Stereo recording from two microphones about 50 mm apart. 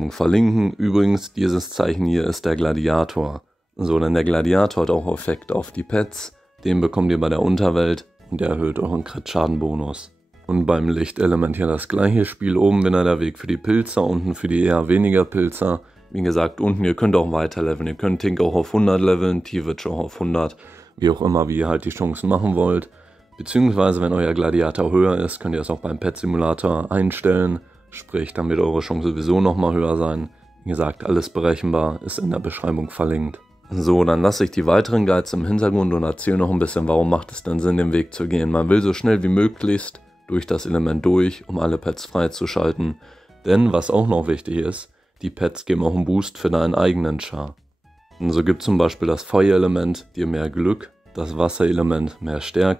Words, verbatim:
verlinken. Übrigens, dieses Zeichen hier ist der Gladiator. So, denn der Gladiator hat auch Effekt auf die Pets. Den bekommt ihr bei der Unterwelt und der erhöht euren Crit-Schaden-Bonus. Und beim Lichtelement hier das gleiche Spiel. Oben bin der Weg für die Pilzer, unten für die eher weniger Pilzer. Wie gesagt, unten, ihr könnt auch weiter leveln. Ihr könnt Tink auch auf hundert leveln, T-Witch auch auf hundert. Wie auch immer, wie ihr halt die Chancen machen wollt. Beziehungsweise, wenn euer Gladiator höher ist, könnt ihr es auch beim Pet-Simulator einstellen. Sprich, dann wird eure Chance sowieso nochmal höher sein. Wie gesagt, alles berechenbar, ist in der Beschreibung verlinkt. So, dann lasse ich die weiteren Guides im Hintergrund und erzähle noch ein bisschen, warum macht es denn Sinn, den Weg zu gehen. Man will so schnell wie möglichst durch das Element durch, um alle Pets freizuschalten. Denn, was auch noch wichtig ist, die Pets geben auch einen Boost für deinen eigenen Char. Und so gibt es zum Beispiel das Feuerelement dir mehr Glück, das Wasserelement mehr Stärke,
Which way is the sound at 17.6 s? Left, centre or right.
Centre.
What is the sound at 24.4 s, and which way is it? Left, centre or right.
Speech, centre.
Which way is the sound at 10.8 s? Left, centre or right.
Centre.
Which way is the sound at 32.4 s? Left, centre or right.
Right.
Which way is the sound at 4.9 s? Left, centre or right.
Left.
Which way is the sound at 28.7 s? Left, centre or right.
Centre.